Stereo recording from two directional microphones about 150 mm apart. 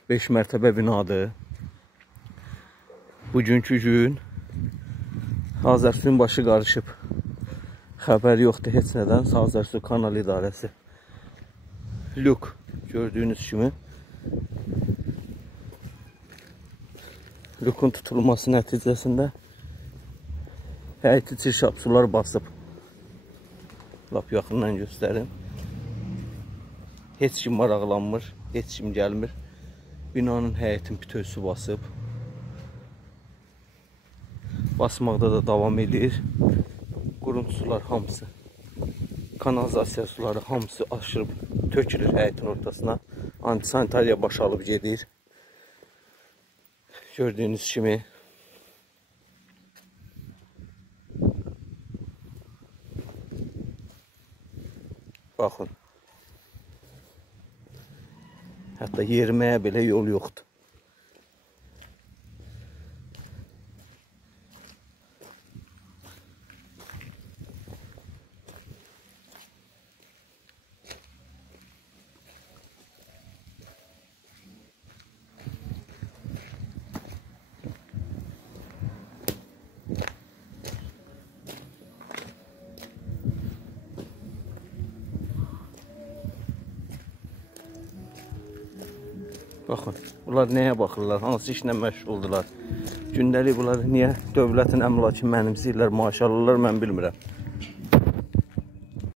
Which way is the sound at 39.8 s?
15° left (ahead or behind).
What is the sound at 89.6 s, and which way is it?
Speech, 10° left (ahead or behind).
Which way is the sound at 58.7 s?
20° left (ahead or behind).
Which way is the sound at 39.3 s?
5° left (ahead or behind).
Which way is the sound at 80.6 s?
90° right.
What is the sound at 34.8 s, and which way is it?
Speech, 10° left (ahead or behind).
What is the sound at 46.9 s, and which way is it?
Speech, 10° left (ahead or behind).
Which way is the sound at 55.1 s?
20° left (ahead or behind).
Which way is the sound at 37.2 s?
10° left (ahead or behind).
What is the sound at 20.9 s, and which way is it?
Speech, 20° left (ahead or behind).